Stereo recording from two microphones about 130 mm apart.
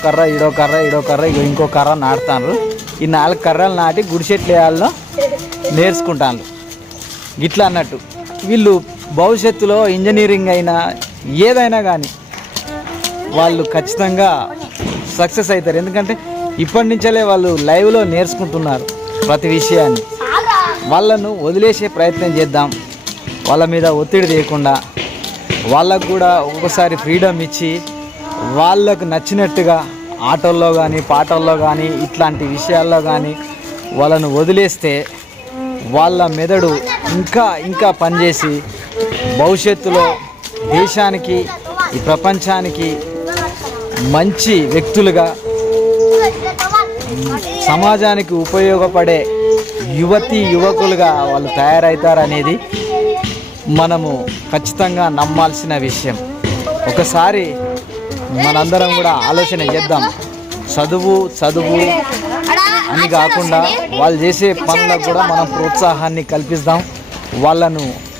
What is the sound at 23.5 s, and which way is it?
Speech, 10° left (ahead or behind).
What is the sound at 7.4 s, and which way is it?
Speech, 10° left (ahead or behind).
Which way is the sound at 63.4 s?
10° left (ahead or behind).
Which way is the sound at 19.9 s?
10° right (ahead or behind).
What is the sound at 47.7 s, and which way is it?
Speech, 5° left (ahead or behind).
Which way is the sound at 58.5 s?
15° left (ahead or behind).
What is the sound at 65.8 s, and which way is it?
Speech, 15° left (ahead or behind).